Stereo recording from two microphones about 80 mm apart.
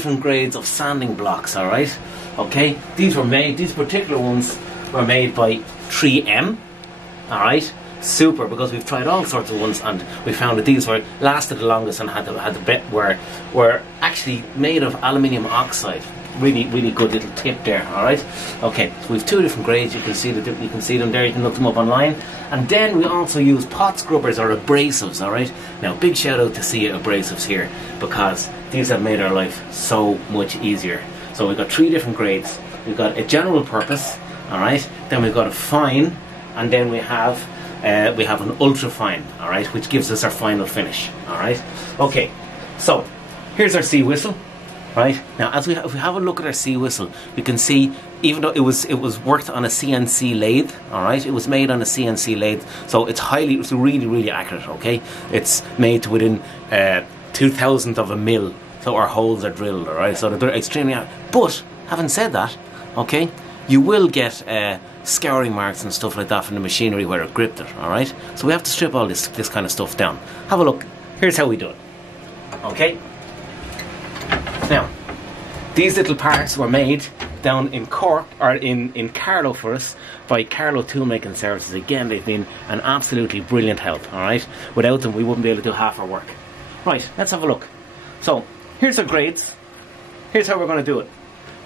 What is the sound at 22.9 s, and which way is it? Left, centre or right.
Speech, left.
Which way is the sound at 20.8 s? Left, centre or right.
Left.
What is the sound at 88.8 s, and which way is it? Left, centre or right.
Speech, right.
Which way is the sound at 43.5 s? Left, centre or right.
Centre.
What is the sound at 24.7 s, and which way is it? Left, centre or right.
Speech, centre.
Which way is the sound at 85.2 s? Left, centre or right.
Right.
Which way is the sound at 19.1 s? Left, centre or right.
Left.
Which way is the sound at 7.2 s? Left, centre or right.
Centre.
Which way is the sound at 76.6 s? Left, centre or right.
Centre.